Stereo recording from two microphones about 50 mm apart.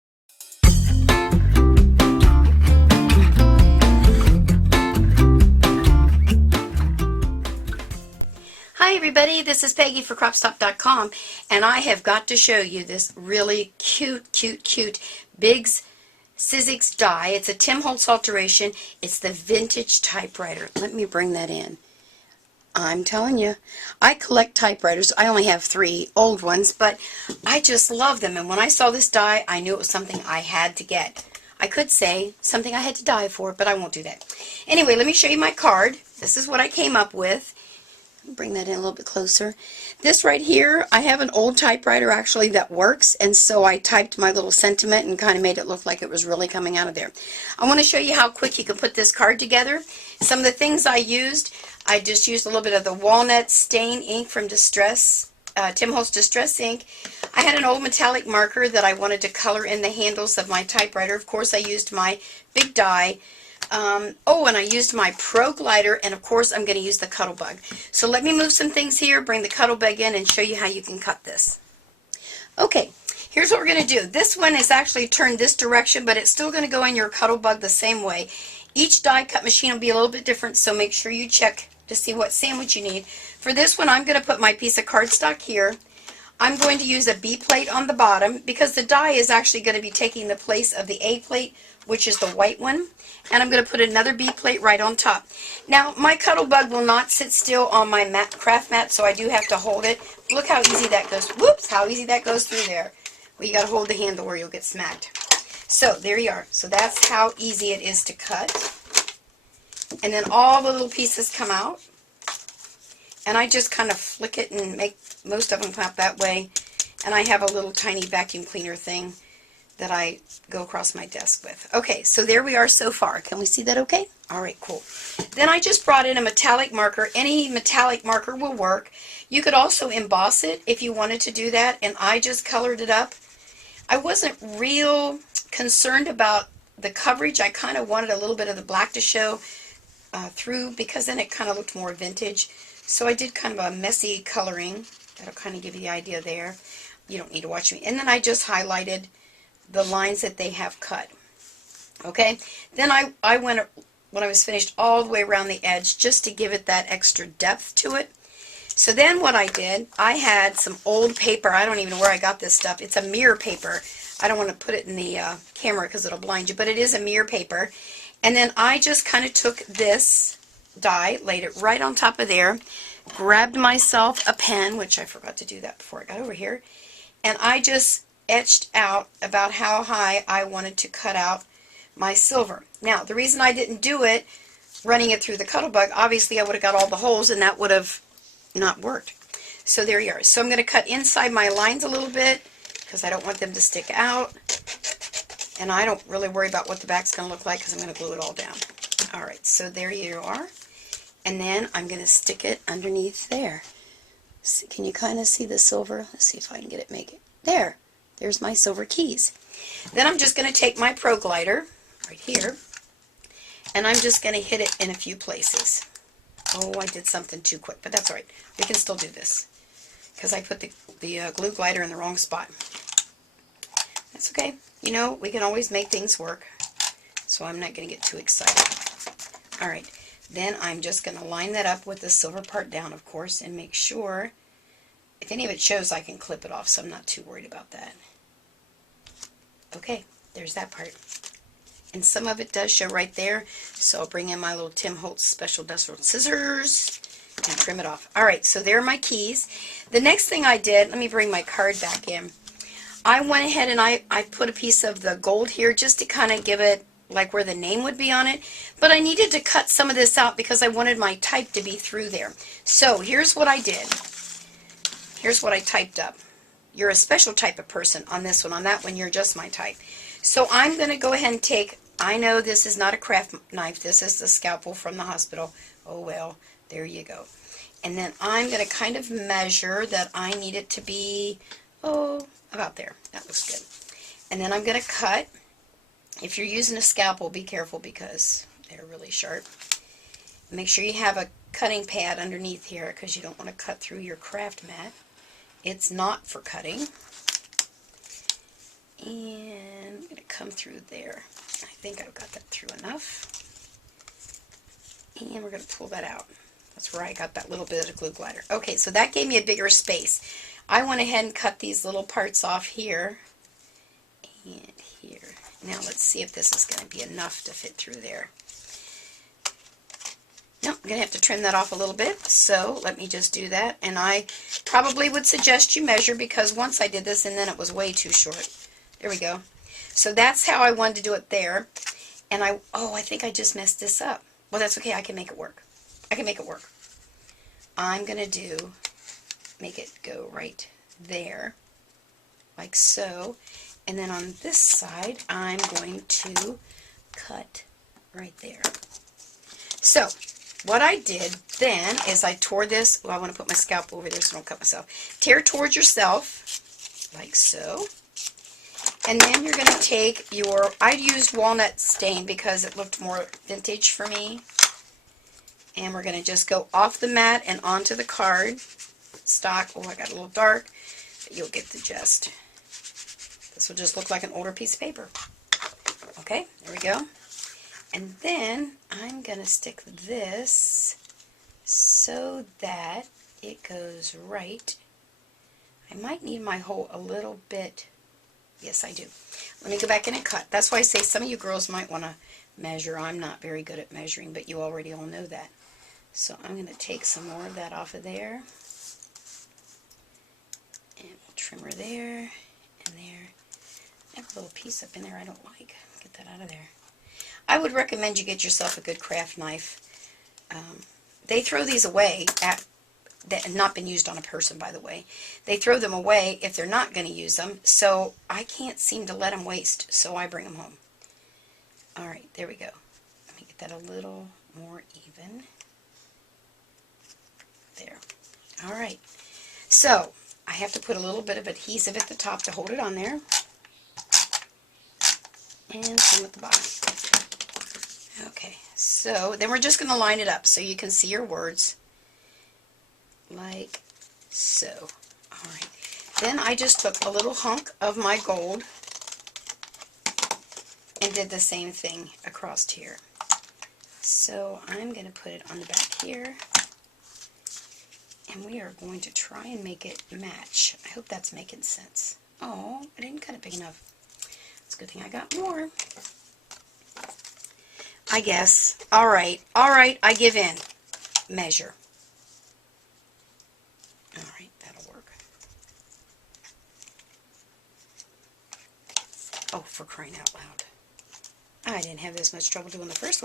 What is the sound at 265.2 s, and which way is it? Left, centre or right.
A woman's voice, right.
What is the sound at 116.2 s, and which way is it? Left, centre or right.
Speech, centre.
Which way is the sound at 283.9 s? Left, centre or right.
Right.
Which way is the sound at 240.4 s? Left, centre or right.
Right.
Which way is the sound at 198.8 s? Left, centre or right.
Centre.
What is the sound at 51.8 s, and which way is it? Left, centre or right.
Speech, right.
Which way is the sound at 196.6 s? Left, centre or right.
Centre.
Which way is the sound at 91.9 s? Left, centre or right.
Right.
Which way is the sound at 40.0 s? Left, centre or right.
Right.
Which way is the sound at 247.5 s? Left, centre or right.
Right.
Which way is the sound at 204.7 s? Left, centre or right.
Right.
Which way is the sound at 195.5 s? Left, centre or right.
Right.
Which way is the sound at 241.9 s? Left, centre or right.
Right.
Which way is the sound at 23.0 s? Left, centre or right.
Right.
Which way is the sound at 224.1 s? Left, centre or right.
Right.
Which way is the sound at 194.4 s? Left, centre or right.
Centre.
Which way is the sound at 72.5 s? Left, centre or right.
Right.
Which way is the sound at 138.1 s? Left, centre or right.
Right.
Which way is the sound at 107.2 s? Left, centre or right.
Right.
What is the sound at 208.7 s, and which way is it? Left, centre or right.
A woman's voice, right.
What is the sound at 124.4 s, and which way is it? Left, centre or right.
Speech, right.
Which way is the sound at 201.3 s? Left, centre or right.
Right.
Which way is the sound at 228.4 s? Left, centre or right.
Centre.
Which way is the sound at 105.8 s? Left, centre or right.
Right.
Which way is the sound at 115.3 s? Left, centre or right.
Right.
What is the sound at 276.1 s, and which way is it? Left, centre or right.
A woman's voice, right.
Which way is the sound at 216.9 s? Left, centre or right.
Right.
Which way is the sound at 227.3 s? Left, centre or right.
Right.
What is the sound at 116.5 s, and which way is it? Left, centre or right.
Computer keyboard, centre.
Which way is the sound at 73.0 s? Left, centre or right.
Right.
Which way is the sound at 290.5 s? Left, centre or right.
Right.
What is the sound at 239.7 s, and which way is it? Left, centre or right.
Speech, centre.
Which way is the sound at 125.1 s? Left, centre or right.
Right.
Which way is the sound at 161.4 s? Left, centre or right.
Right.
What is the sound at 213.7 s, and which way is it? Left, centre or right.
Speech, right.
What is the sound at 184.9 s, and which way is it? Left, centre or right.
Speech, right.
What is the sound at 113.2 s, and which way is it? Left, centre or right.
Speech, right.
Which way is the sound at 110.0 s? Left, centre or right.
Right.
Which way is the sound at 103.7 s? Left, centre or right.
Right.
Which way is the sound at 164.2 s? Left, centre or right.
Right.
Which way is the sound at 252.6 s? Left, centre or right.
Centre.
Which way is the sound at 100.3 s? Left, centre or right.
Right.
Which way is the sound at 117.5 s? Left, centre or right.
Right.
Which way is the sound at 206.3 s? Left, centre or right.
Right.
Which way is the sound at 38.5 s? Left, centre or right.
Right.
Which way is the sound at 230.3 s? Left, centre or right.
Right.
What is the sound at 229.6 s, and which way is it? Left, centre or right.
Speech, right.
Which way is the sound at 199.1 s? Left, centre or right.
Right.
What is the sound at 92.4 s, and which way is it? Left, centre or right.
Speech, right.